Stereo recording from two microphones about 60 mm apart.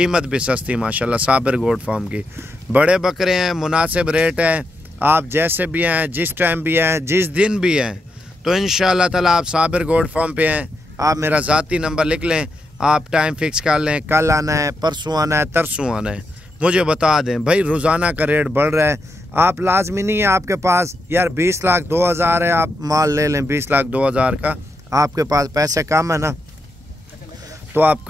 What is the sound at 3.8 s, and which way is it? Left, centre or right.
Speech, centre.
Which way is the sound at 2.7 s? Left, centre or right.
Right.